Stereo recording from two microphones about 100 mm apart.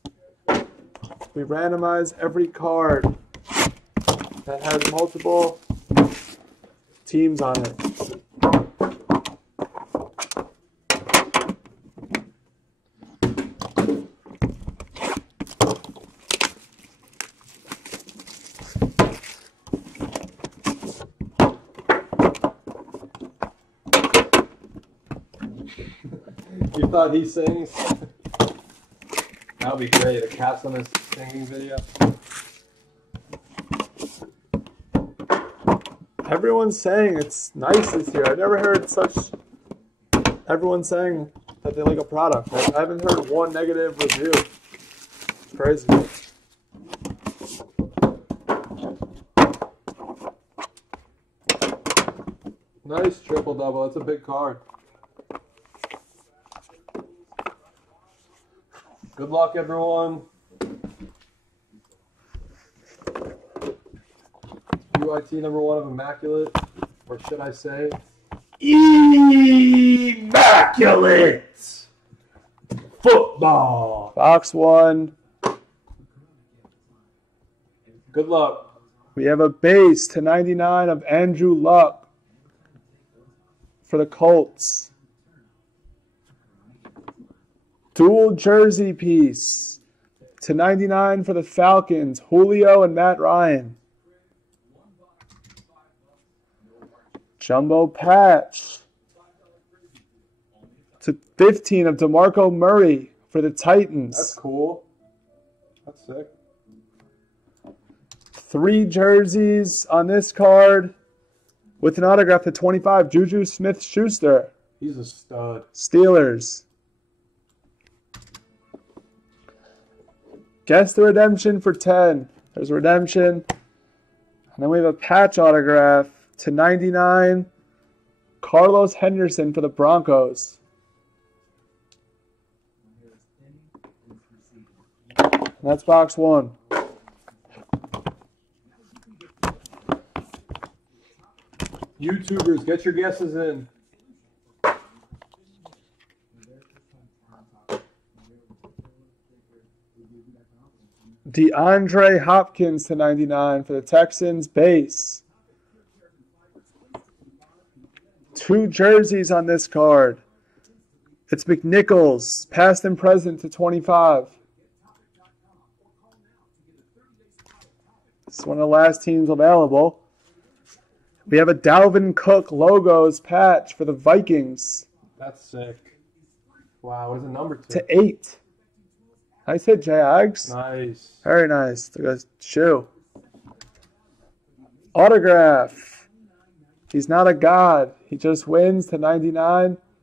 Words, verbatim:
We randomize every card that has multiple teams on it. You thought he sings? That would be great, a Caps on his singing video. Everyone's saying it's nice this year. I never heard such, everyone saying that they like a product. I haven't heard one negative review. It's crazy. Nice triple double, that's a big card. Good luck, everyone. U I T number one of Immaculate, or should I say, Immaculate Football. Box one. Good luck. We have a base to ninety-nine of Andrew Luck for the Colts. Dual jersey piece to ninety-nine for the Falcons, Julio and Matt Ryan. Jumbo patch to fifteen of DeMarco Murray for the Titans. That's cool. That's sick. Three jerseys on this card with an autograph to twenty-five, Juju Smith-Schuster. He's a stud. Steelers. Guess the redemption for ten. There's a redemption. And then we have a patch autograph to ninety-nine. Carlos Henderson for the Broncos. And that's box one. YouTubers, get your guesses in. DeAndre Hopkins to ninety-nine for the Texans, base. Two jerseys on this card. It's McNichols, past and present to twenty-five. This is one of the last teams available. We have a Dalvin Cook logos patch for the Vikings. That's sick. Wow, what is the number to? To eight. Nice hit, Jags. Nice. Very nice. Look at that shoe. Autograph. He's not a god. He just wins to ninety-nine.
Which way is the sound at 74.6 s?
5° right (ahead or behind).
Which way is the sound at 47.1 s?
15° right (ahead or behind).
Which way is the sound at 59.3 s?
45° right (ahead or behind).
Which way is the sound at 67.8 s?
5° right (ahead or behind).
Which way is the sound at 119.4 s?
15° left (ahead or behind).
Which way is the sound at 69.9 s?
40° right (ahead or behind).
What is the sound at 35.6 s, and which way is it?
Door, 10° right (ahead or behind).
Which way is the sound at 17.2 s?
25° right (ahead or behind).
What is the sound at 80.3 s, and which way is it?
A man's voice, 10° right (ahead or behind).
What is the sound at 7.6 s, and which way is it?
Drawer open or close, 5° right (ahead or behind).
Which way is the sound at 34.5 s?
5° right (ahead or behind).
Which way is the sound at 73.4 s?
45° right (ahead or behind).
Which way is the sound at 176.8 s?
45° right (ahead or behind).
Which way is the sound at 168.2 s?
5° left (ahead or behind).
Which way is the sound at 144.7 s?
5° right (ahead or behind).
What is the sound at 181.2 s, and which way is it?
A man's voice, centre (ahead or behind).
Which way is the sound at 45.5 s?
5° right (ahead or behind).